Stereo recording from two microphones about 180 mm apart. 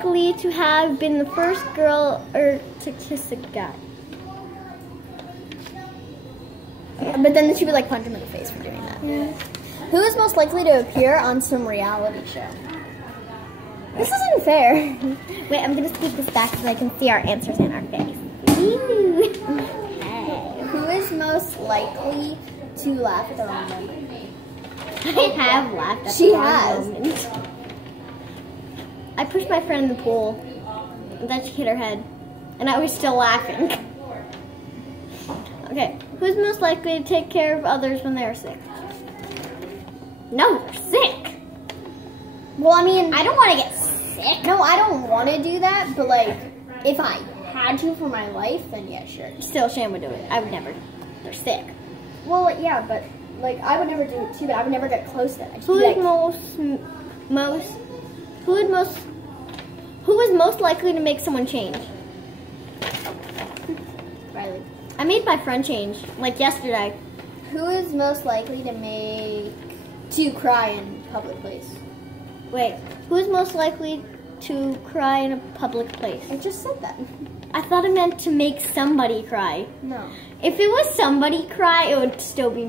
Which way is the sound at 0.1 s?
5° left (ahead or behind).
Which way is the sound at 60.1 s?
10° left (ahead or behind).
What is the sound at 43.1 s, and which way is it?
A woman's voice, 10° left (ahead or behind).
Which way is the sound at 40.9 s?
10° left (ahead or behind).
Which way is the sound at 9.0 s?
15° left (ahead or behind).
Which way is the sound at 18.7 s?
10° left (ahead or behind).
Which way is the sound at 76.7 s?
15° right (ahead or behind).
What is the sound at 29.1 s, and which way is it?
A child's voice, 10° left (ahead or behind).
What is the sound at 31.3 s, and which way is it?
A child's voice, 10° left (ahead or behind).